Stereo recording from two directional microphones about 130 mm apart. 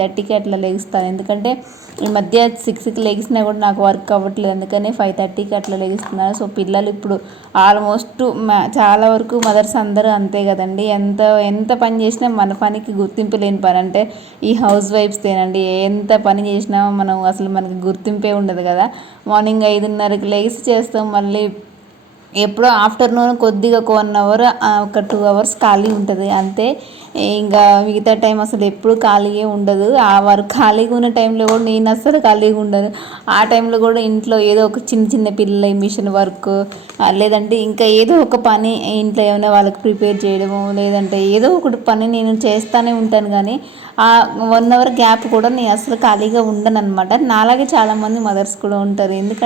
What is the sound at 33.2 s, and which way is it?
A woman's voice, 45° right (ahead or behind).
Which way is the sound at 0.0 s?
50° right (ahead or behind).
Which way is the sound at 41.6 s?
40° right (ahead or behind).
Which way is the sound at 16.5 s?
45° right (ahead or behind).